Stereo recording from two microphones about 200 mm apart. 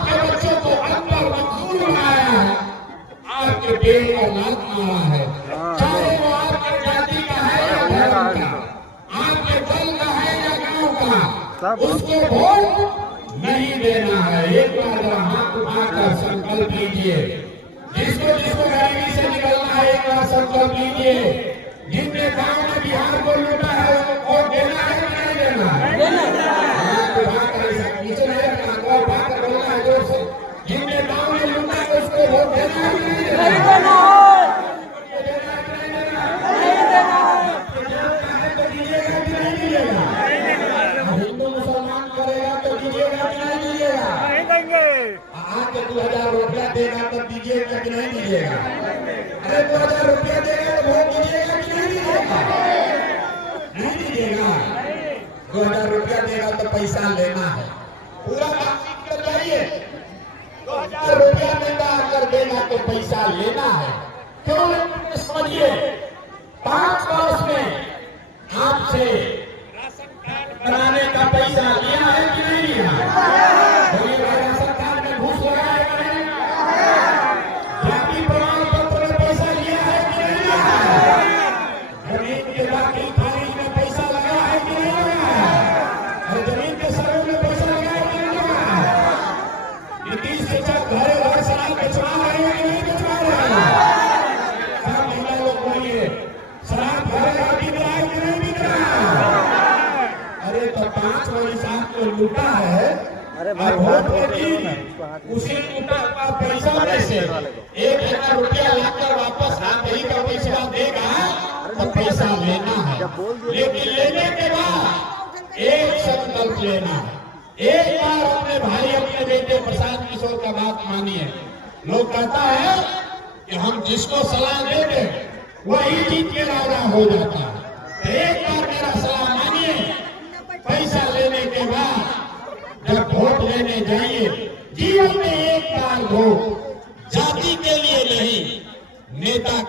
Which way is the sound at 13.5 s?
50° right (ahead or behind).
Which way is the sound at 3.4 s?
50° right (ahead or behind).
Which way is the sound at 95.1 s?
45° right (ahead or behind).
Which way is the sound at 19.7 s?
45° right (ahead or behind).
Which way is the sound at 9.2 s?
50° right (ahead or behind).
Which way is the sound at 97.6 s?
45° right (ahead or behind).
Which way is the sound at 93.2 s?
45° right (ahead or behind).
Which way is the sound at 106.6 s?
45° right (ahead or behind).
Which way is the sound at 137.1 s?
50° right (ahead or behind).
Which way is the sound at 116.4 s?
45° right (ahead or behind).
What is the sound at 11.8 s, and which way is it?
A man's voice, 50° right (ahead or behind).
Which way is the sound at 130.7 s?
45° right (ahead or behind).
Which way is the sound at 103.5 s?
40° right (ahead or behind).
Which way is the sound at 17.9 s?
50° right (ahead or behind).